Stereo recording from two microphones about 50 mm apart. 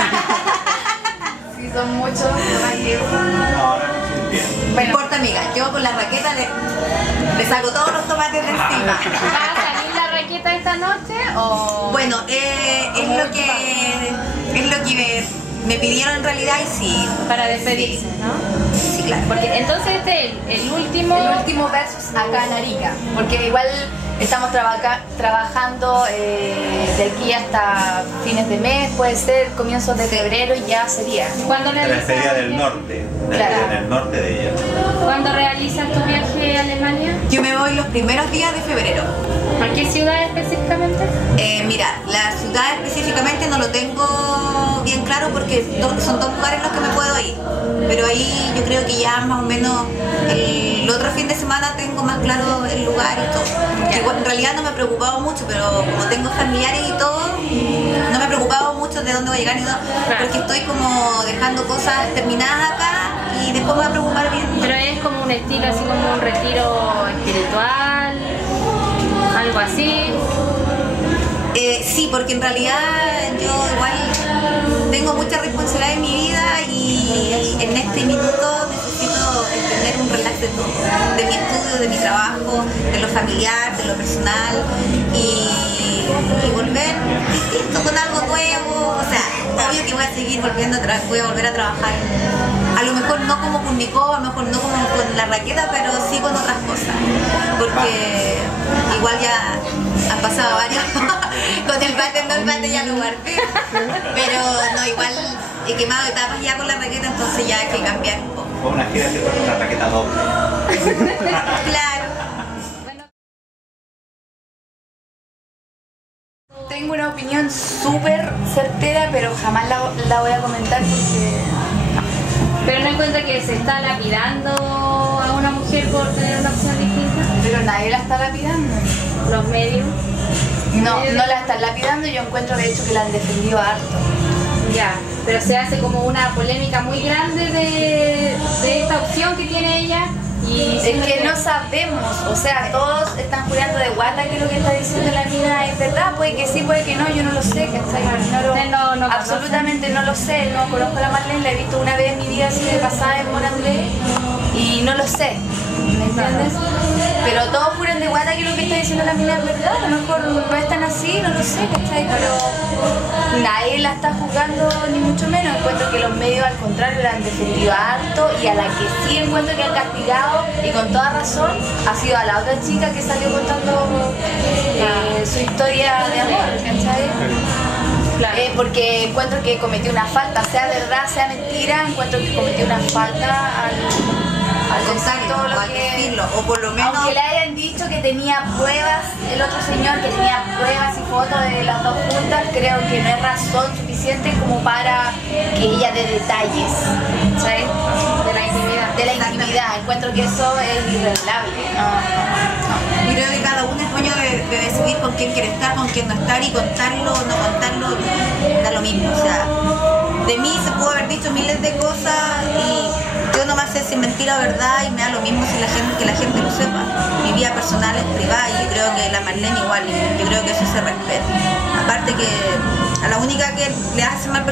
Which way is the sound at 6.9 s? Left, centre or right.
Centre.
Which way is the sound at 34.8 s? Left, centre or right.
Left.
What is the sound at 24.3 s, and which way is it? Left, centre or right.
A woman's voice, centre.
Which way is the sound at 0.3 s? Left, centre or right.
Right.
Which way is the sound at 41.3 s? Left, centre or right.
Centre.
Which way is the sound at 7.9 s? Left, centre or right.
Centre.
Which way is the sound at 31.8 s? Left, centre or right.
Centre.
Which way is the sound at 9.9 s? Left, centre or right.
Right.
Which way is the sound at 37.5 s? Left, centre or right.
Centre.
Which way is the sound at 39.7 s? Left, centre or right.
Right.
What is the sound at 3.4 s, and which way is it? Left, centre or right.
Music, centre.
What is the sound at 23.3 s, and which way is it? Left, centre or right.
A woman's voice, left.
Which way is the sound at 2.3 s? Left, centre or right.
Centre.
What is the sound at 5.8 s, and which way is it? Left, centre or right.
A woman's voice, right.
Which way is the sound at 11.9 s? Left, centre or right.
Centre.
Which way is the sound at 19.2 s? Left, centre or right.
Right.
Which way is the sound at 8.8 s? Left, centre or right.
Centre.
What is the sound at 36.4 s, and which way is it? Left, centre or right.
A woman's voice, right.